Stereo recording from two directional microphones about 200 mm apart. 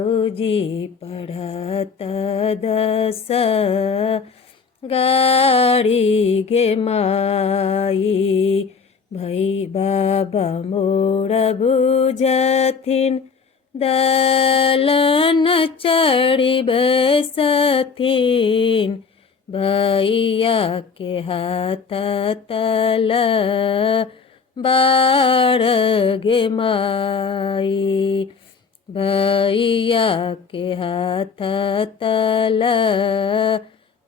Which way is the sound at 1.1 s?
30° left (ahead or behind).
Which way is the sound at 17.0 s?
25° left (ahead or behind).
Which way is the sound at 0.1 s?
30° left (ahead or behind).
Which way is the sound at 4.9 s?
30° left (ahead or behind).